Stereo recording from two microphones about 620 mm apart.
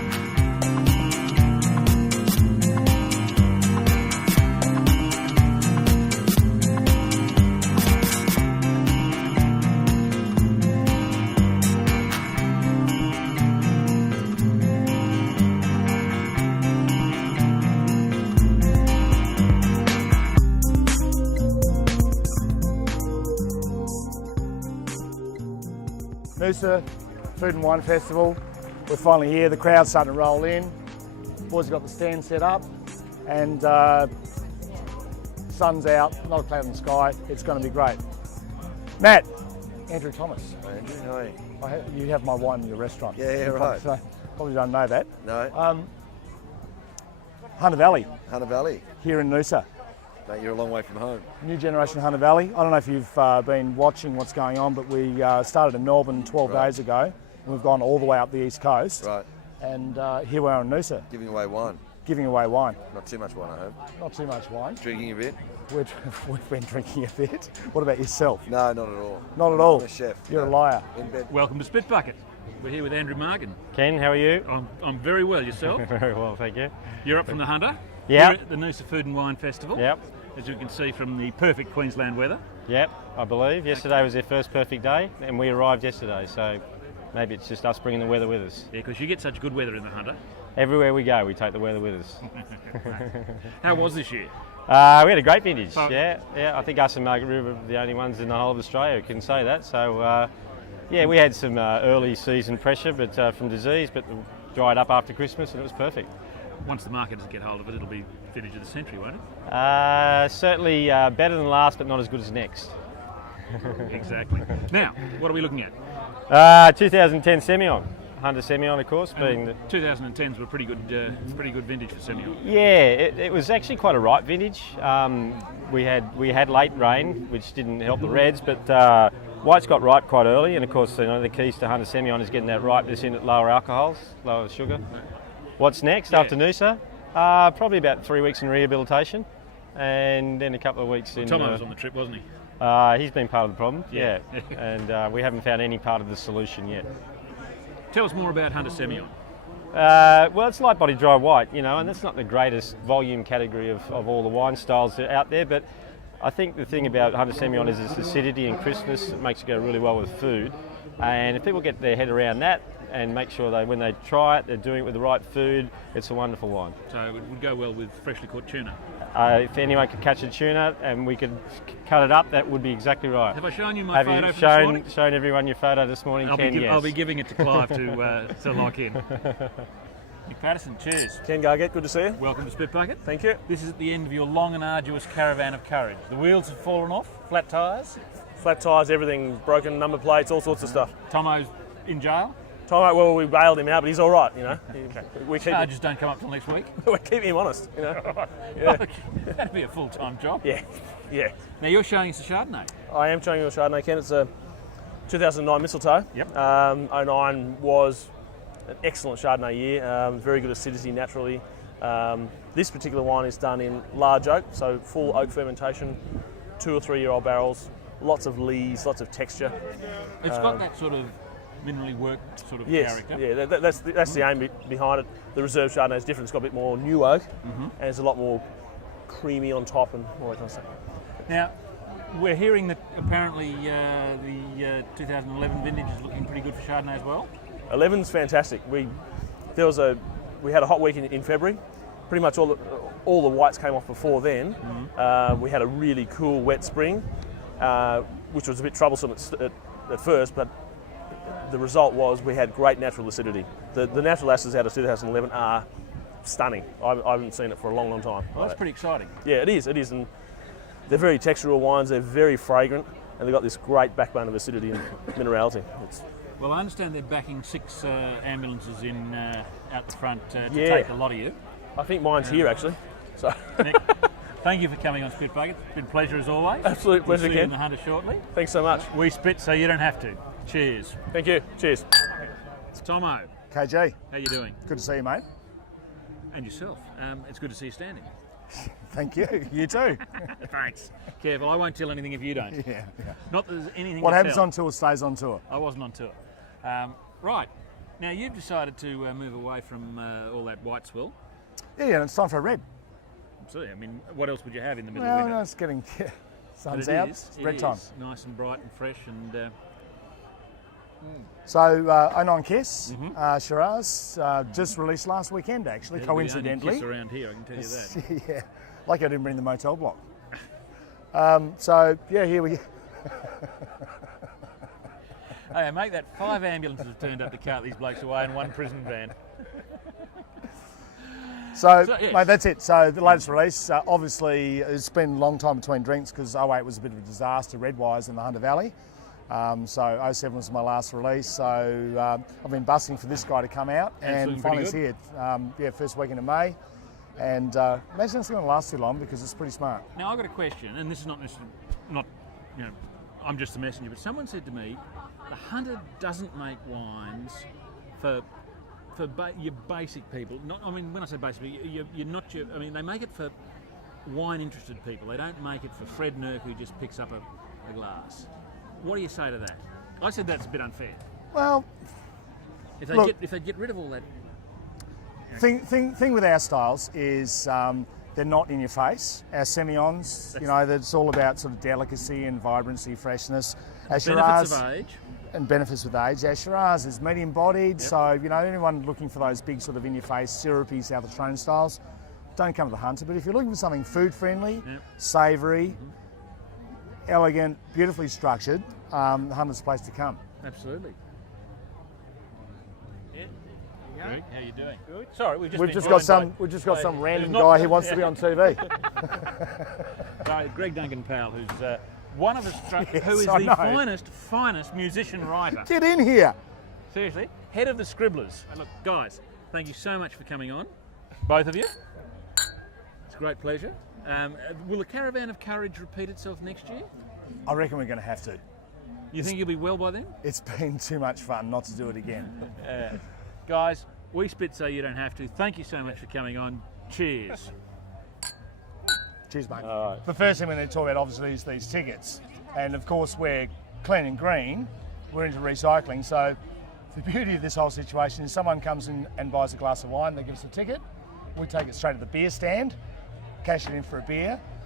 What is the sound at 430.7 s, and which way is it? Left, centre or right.
Speech, left.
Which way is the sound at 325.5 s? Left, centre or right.
Right.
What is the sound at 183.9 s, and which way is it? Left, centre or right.
Speech, right.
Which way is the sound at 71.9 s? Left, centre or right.
Right.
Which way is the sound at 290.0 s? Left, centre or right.
Right.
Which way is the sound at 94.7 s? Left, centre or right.
Left.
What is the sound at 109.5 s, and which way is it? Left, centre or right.
Speech, left.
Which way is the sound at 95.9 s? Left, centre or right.
Left.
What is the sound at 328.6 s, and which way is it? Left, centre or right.
A man's voice, right.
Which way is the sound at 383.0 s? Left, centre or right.
Left.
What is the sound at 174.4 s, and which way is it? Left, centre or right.
Speech, left.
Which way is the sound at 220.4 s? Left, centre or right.
Right.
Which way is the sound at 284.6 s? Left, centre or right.
Left.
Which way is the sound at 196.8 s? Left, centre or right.
Left.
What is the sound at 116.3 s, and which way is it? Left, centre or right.
Speech, left.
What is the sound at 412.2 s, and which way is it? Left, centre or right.
Speech, right.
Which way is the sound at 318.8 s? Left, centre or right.
Left.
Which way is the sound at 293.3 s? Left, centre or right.
Right.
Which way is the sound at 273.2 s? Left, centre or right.
Left.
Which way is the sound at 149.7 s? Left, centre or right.
Left.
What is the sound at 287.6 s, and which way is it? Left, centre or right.
A man's voice, right.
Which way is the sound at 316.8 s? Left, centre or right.
Right.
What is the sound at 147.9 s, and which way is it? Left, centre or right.
Speech, right.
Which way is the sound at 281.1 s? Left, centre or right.
Left.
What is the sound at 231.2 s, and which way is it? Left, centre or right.
A man's voice, right.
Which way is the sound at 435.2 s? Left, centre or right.
Right.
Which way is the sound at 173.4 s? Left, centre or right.
Right.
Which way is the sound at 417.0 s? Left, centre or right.
Right.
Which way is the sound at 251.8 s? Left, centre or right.
Left.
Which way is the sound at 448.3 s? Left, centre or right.
Right.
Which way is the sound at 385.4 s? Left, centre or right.
Left.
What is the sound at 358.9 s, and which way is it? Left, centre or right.
Speech, right.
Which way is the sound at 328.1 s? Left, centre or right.
Right.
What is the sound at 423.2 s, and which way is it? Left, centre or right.
A man's voice, centre.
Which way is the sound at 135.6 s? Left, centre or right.
Left.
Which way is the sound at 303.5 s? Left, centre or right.
Right.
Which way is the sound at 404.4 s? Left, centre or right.
Right.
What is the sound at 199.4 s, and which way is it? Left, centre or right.
Speech, right.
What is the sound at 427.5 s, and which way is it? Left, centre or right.
A man's voice, left.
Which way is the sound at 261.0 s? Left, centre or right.
Left.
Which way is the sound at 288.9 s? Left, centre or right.
Left.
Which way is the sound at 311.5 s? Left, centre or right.
Left.